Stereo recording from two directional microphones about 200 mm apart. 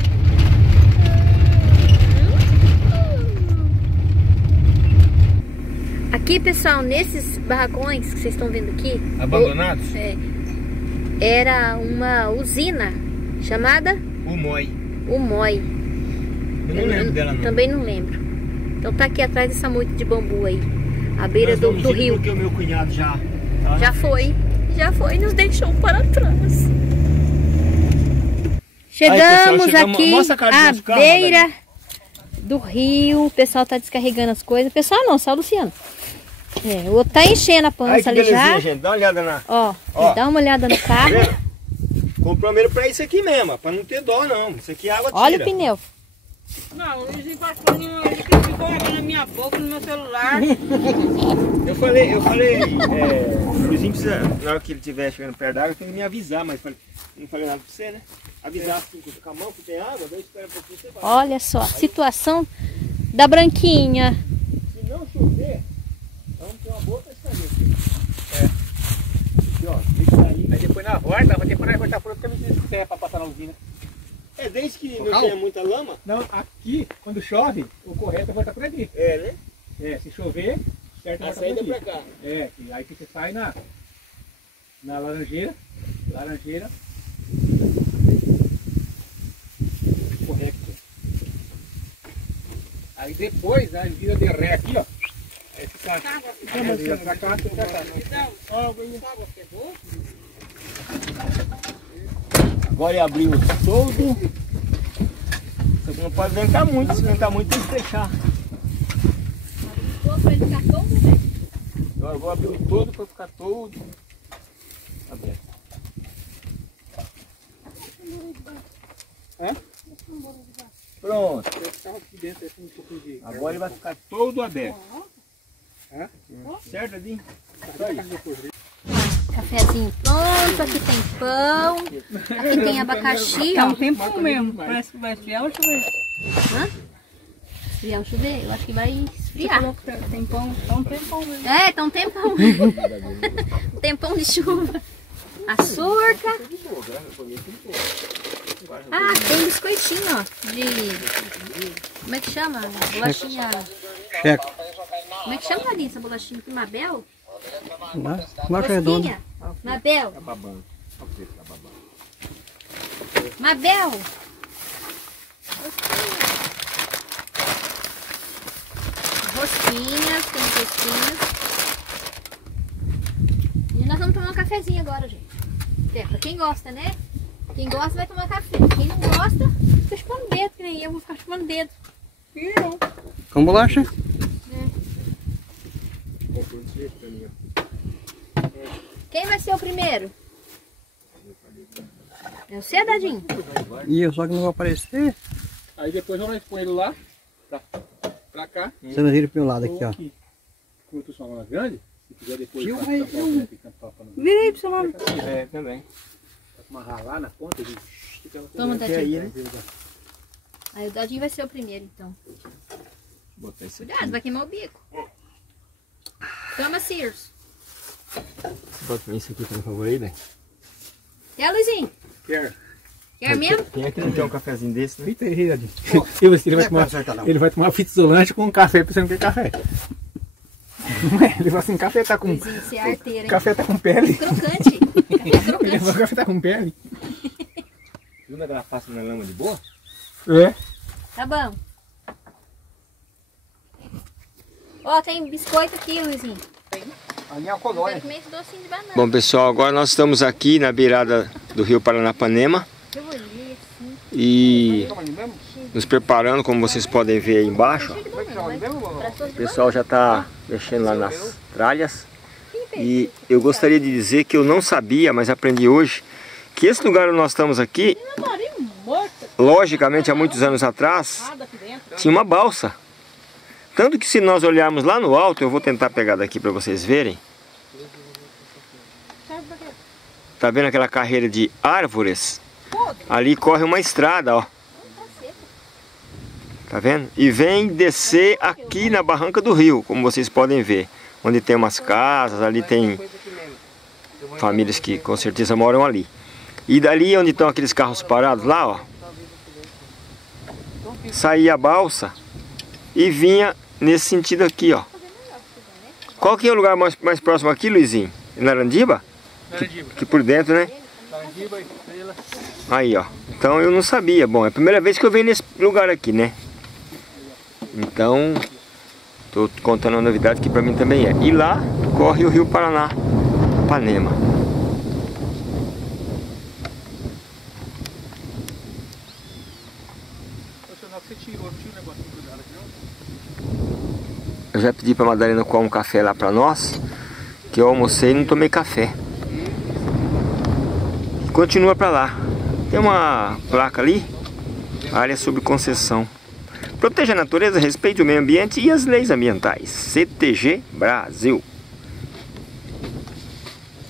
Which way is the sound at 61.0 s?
Centre (ahead or behind).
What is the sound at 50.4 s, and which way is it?
Speech, 15° left (ahead or behind).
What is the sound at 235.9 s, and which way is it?
Speech, 60° right (ahead or behind).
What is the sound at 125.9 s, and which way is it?
Speech, 45° left (ahead or behind).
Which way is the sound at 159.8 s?
30° right (ahead or behind).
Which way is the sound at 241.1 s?
5° left (ahead or behind).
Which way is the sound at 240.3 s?
20° left (ahead or behind).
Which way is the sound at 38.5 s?
30° left (ahead or behind).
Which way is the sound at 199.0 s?
15° right (ahead or behind).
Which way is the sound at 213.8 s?
50° left (ahead or behind).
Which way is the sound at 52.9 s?
30° left (ahead or behind).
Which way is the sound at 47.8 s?
60° right (ahead or behind).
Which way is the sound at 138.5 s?
30° right (ahead or behind).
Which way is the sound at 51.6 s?
45° left (ahead or behind).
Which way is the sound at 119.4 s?
45° left (ahead or behind).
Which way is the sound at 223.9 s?
5° right (ahead or behind).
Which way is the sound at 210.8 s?
45° left (ahead or behind).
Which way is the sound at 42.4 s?
35° right (ahead or behind).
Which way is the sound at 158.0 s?
5° left (ahead or behind).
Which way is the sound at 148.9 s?
10° left (ahead or behind).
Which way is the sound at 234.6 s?
35° left (ahead or behind).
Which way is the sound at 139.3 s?
10° right (ahead or behind).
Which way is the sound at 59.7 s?
40° right (ahead or behind).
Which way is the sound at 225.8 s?
40° right (ahead or behind).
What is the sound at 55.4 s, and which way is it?
Speech, 20° right (ahead or behind).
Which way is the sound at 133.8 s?
45° left (ahead or behind).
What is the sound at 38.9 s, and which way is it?
Speech, 15° left (ahead or behind).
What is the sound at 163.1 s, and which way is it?
Speech, 40° right (ahead or behind).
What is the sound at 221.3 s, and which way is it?
Speech, 45° left (ahead or behind).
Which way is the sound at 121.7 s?
45° left (ahead or behind).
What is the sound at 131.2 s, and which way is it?
Speech, centre (ahead or behind).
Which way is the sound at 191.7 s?
10° right (ahead or behind).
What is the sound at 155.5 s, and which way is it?
Speech, 50° right (ahead or behind).